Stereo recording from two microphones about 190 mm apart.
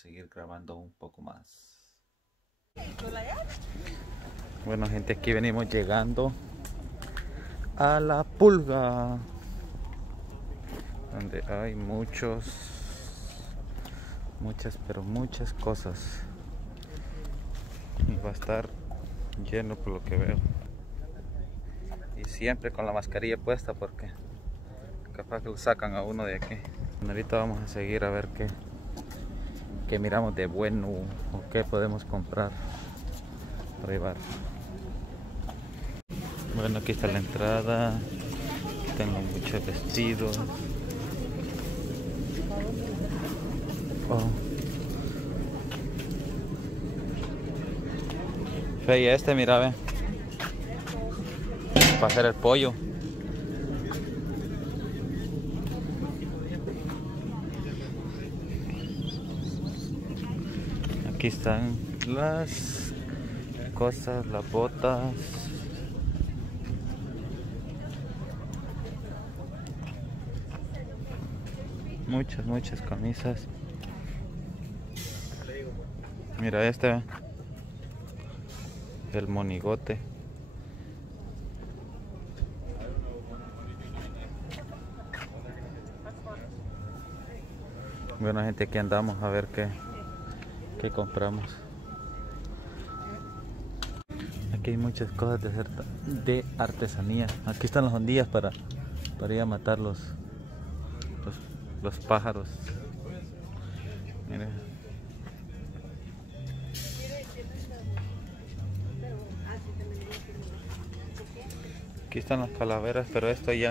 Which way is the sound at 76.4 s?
5° right (ahead or behind).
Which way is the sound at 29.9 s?
15° right (ahead or behind).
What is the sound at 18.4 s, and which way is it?
Speech, 10° left (ahead or behind).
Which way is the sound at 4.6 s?
10° right (ahead or behind).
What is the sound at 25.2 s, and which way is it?
Speech, centre (ahead or behind).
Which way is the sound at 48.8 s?
5° right (ahead or behind).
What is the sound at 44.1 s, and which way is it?
Speech, 15° right (ahead or behind).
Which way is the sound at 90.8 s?
25° right (ahead or behind).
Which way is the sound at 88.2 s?
15° right (ahead or behind).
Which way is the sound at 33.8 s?
15° right (ahead or behind).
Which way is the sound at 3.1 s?
25° right (ahead or behind).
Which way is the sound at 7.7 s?
20° right (ahead or behind).